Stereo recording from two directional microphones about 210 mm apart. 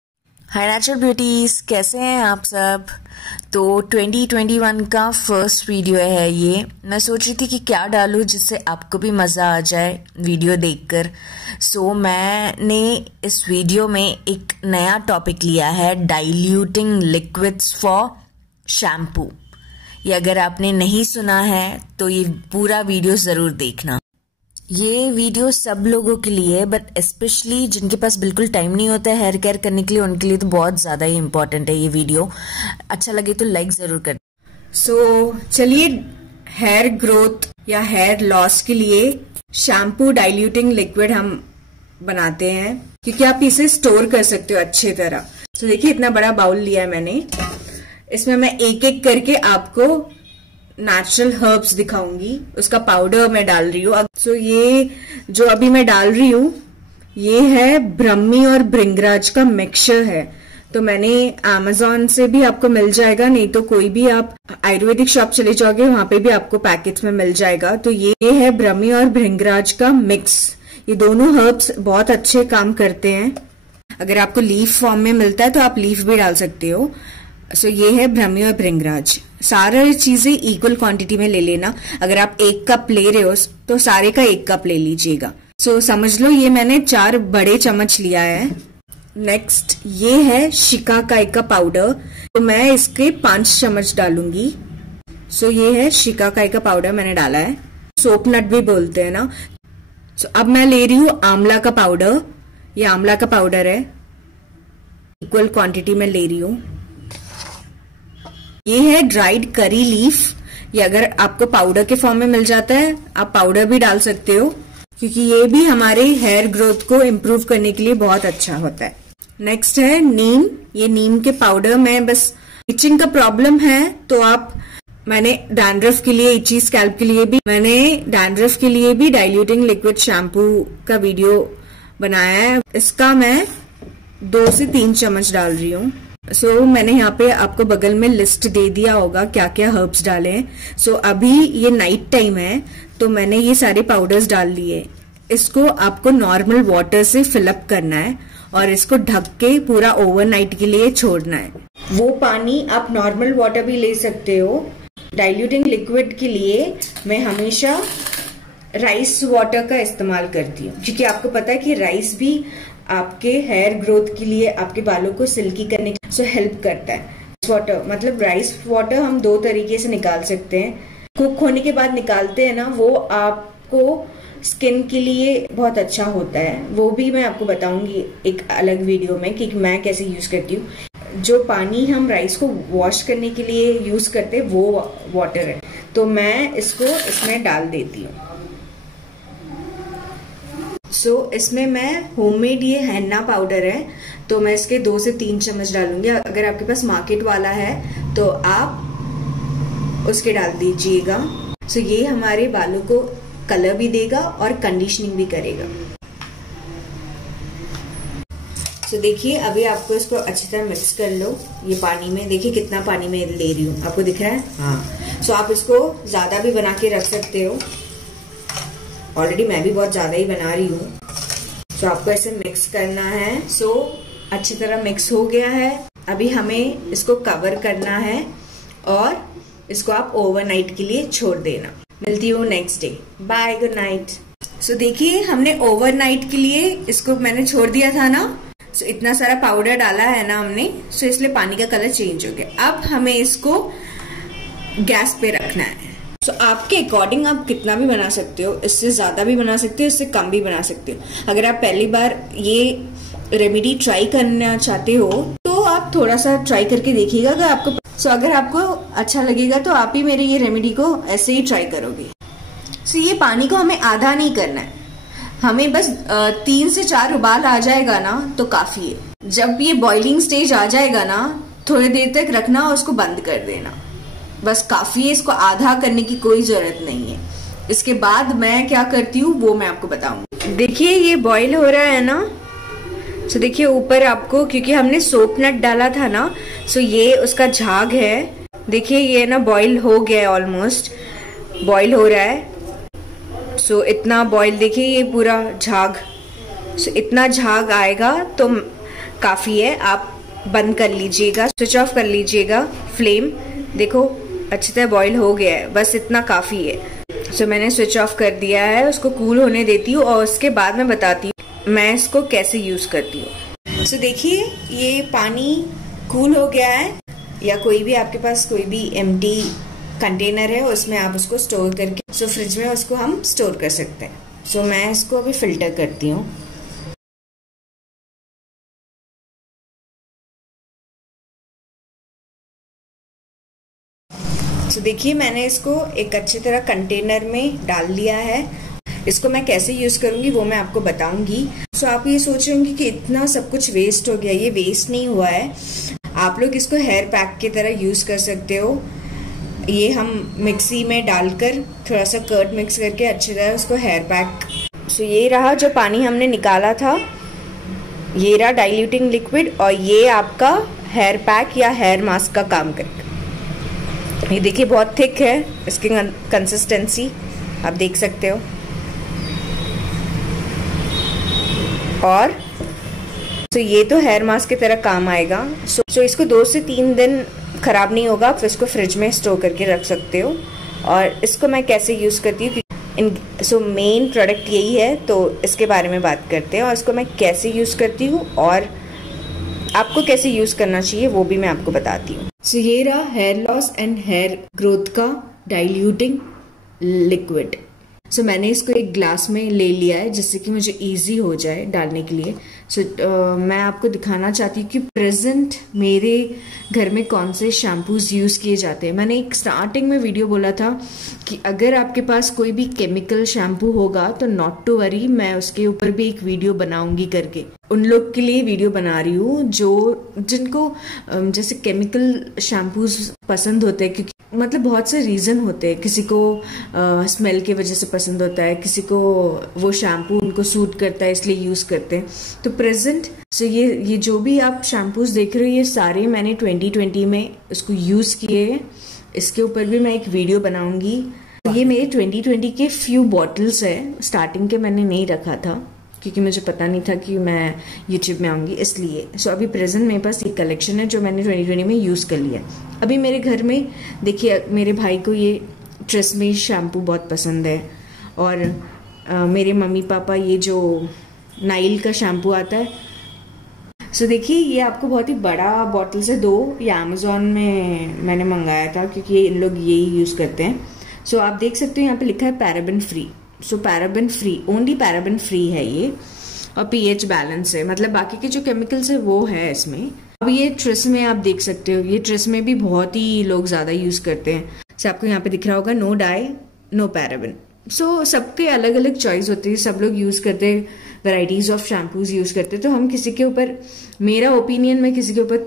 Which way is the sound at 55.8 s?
55° right (ahead or behind).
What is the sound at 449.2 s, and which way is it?
A woman's voice, 50° left (ahead or behind).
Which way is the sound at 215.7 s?
30° left (ahead or behind).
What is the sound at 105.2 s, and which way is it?
Speech, 50° right (ahead or behind).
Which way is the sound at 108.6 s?
50° right (ahead or behind).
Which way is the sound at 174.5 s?
25° left (ahead or behind).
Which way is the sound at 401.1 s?
45° left (ahead or behind).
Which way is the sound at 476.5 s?
50° left (ahead or behind).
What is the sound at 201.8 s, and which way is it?
A woman's voice, 40° left (ahead or behind).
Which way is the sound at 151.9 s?
30° left (ahead or behind).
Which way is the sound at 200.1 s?
40° left (ahead or behind).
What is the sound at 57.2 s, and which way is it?
A woman's voice, 50° right (ahead or behind).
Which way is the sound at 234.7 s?
50° right (ahead or behind).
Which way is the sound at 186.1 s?
30° left (ahead or behind).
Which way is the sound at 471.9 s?
35° left (ahead or behind).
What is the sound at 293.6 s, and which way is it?
A woman's voice, centre (ahead or behind).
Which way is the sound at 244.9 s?
55° right (ahead or behind).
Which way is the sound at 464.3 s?
35° left (ahead or behind).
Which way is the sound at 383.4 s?
Centre (ahead or behind).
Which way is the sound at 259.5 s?
20° right (ahead or behind).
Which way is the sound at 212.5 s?
35° left (ahead or behind).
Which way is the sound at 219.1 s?
35° left (ahead or behind).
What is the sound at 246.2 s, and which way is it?
A woman's voice, 35° right (ahead or behind).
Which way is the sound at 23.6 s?
25° left (ahead or behind).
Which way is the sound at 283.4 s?
Centre (ahead or behind).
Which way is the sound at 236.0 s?
50° right (ahead or behind).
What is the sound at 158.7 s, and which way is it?
A woman's voice, 30° left (ahead or behind).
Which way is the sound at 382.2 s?
Centre (ahead or behind).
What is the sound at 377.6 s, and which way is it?
A woman's voice, centre (ahead or behind).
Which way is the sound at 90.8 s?
50° right (ahead or behind).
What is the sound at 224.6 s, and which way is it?
A woman's voice, 40° left (ahead or behind).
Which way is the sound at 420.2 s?
45° left (ahead or behind).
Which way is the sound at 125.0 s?
50° right (ahead or behind).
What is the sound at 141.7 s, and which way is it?
Speech, 50° right (ahead or behind).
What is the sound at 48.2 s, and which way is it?
A woman's voice, 50° right (ahead or behind).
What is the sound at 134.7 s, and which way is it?
A woman's voice, 55° right (ahead or behind).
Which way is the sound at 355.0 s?
Centre (ahead or behind).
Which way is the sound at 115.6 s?
55° right (ahead or behind).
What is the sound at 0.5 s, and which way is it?
Speech, 20° left (ahead or behind).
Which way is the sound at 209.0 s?
30° left (ahead or behind).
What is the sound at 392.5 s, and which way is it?
A woman's voice, 40° left (ahead or behind).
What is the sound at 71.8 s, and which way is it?
A woman's voice, 60° right (ahead or behind).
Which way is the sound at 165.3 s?
30° left (ahead or behind).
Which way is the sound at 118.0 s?
55° right (ahead or behind).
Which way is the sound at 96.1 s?
50° right (ahead or behind).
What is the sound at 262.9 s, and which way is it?
A woman's voice, 15° right (ahead or behind).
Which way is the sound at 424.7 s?
45° left (ahead or behind).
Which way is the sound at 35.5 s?
55° right (ahead or behind).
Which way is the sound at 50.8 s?
55° right (ahead or behind).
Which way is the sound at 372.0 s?
Centre (ahead or behind).